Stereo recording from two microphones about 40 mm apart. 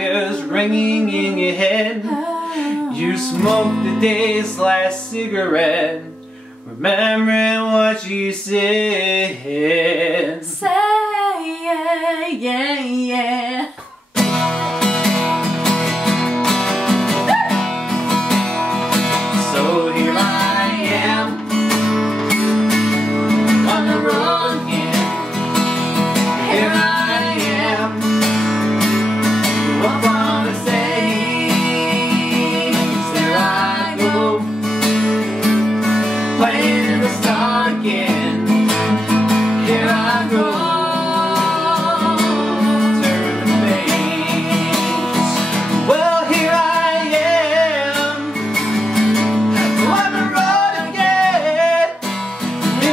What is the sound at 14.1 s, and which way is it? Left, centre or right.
Music, centre.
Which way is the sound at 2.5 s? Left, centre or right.
Centre.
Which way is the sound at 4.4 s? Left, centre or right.
Centre.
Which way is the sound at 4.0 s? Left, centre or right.
Centre.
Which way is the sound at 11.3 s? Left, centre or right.
Centre.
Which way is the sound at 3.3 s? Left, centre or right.
Centre.